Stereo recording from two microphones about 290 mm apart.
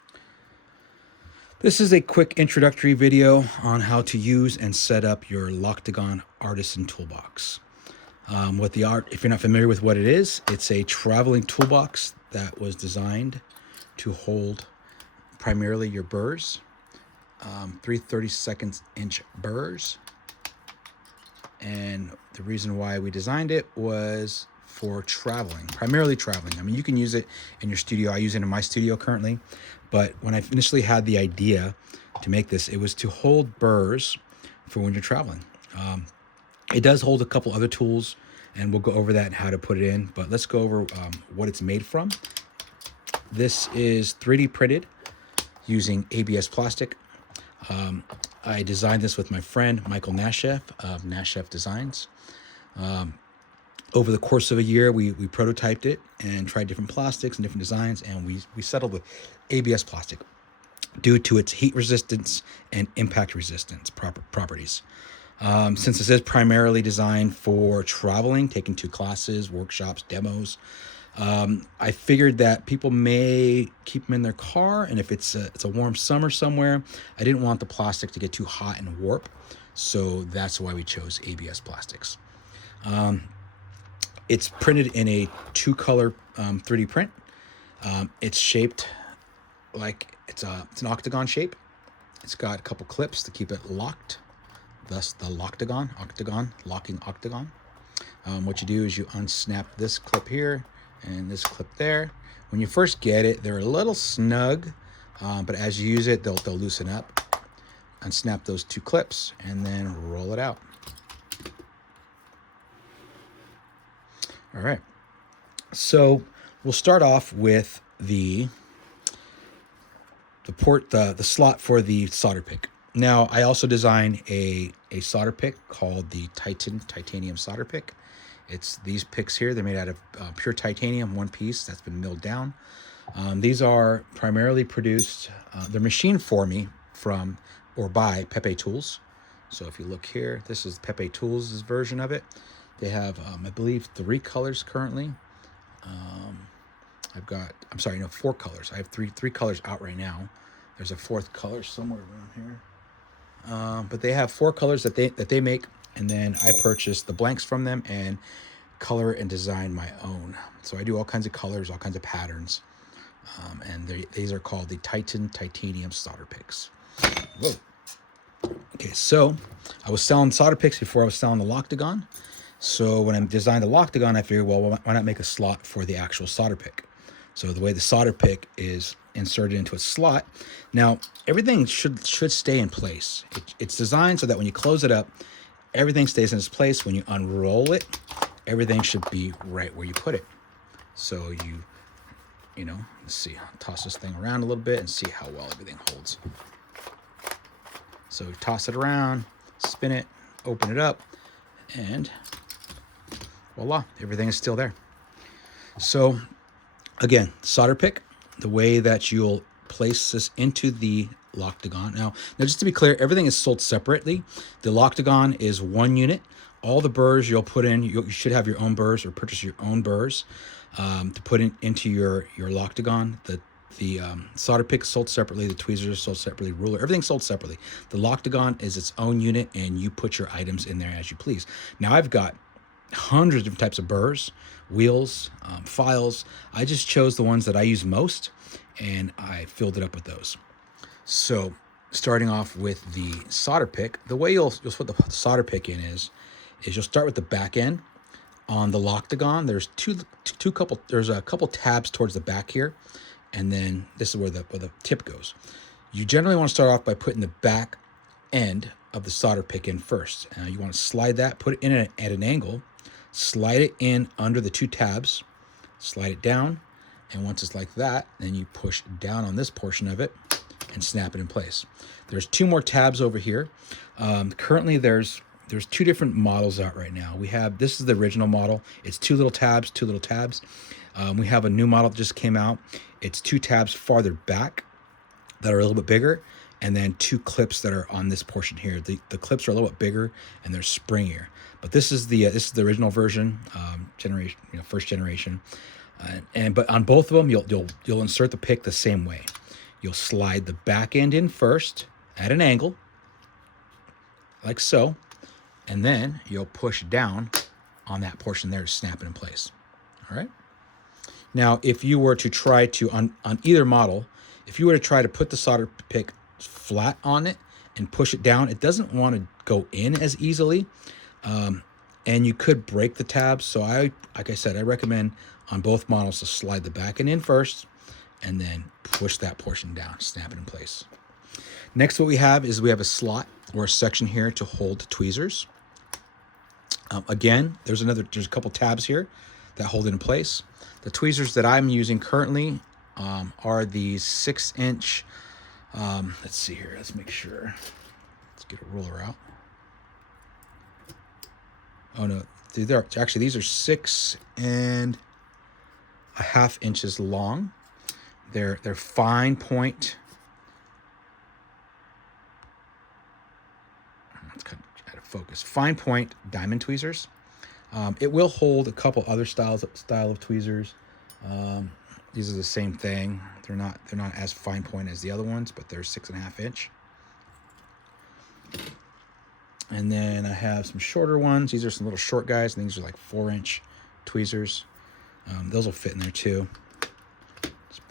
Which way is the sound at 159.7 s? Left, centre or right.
Centre.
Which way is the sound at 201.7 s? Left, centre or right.
Left.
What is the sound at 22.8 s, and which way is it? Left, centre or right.
Speech, centre.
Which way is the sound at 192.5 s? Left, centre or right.
Centre.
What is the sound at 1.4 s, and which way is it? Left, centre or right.
Speech, left.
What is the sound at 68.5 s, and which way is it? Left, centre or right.
Speech, left.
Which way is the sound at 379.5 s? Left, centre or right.
Centre.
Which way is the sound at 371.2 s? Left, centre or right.
Left.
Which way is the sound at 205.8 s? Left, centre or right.
Centre.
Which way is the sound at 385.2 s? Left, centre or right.
Left.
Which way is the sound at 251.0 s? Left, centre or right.
Centre.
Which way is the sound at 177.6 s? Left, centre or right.
Left.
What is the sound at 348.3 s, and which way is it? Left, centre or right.
Speech, centre.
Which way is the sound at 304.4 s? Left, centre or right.
Left.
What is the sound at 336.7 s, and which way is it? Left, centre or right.
Speech, centre.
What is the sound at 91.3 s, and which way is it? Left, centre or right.
Speech, centre.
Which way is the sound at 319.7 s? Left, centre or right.
Left.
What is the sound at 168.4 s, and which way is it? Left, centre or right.
Speech, left.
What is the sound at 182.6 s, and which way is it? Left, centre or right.
Speech, centre.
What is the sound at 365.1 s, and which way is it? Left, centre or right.
Speech, centre.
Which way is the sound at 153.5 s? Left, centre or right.
Centre.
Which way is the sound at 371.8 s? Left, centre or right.
Centre.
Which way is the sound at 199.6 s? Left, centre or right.
Centre.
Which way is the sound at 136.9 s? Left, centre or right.
Centre.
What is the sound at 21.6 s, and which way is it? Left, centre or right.
Speech, centre.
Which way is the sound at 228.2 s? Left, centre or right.
Left.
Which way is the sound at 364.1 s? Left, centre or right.
Centre.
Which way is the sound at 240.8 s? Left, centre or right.
Centre.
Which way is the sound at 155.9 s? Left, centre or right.
Left.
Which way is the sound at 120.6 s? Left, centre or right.
Left.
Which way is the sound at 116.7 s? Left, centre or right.
Left.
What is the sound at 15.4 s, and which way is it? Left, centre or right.
Speech, centre.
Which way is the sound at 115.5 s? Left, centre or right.
Left.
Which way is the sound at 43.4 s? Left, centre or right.
Left.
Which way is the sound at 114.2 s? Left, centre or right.
Centre.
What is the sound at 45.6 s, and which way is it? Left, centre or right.
Speech, centre.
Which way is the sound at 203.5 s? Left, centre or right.
Centre.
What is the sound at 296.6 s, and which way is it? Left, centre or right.
Speech, left.